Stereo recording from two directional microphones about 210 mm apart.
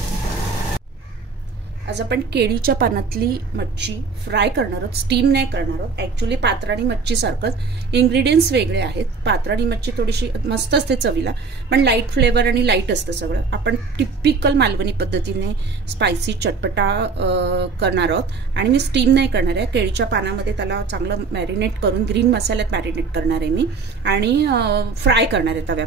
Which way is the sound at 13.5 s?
55° right (ahead or behind).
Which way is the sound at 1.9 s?
55° right (ahead or behind).